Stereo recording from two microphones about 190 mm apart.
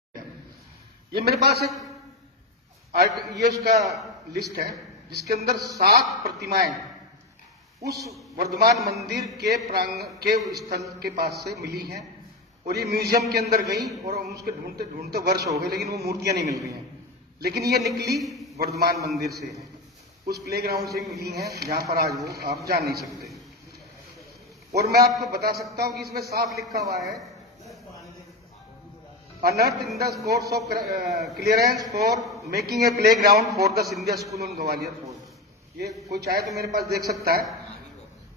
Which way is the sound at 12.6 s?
60° right (ahead or behind).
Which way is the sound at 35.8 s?
55° right (ahead or behind).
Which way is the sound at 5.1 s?
60° right (ahead or behind).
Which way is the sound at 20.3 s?
55° right (ahead or behind).